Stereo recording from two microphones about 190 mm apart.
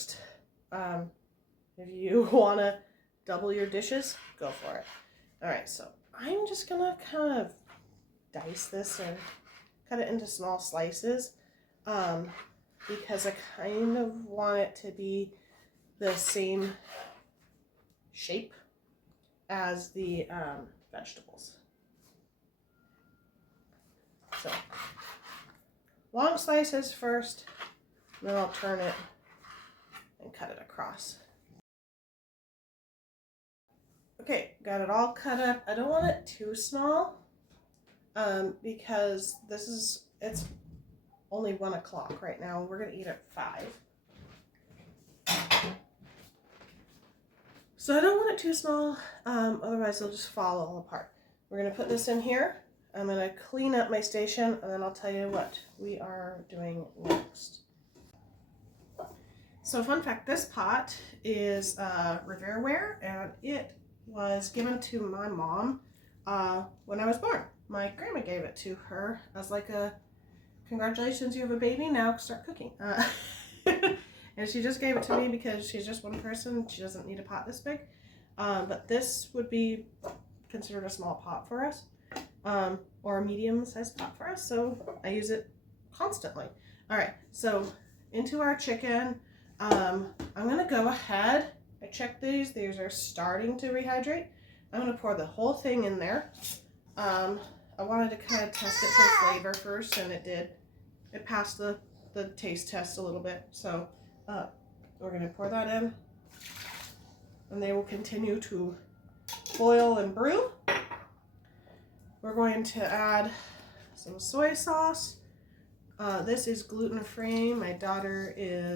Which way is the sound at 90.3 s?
20° left (ahead or behind).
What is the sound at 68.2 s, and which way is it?
Speech, 15° left (ahead or behind).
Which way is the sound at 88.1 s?
15° left (ahead or behind).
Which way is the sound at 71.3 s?
15° left (ahead or behind).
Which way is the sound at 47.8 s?
15° left (ahead or behind).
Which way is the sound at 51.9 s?
15° left (ahead or behind).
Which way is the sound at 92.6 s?
15° left (ahead or behind).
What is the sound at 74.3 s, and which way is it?
Speech, 15° left (ahead or behind).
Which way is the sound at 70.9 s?
15° left (ahead or behind).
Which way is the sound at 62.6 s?
15° left (ahead or behind).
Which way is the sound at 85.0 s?
10° left (ahead or behind).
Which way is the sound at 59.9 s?
15° left (ahead or behind).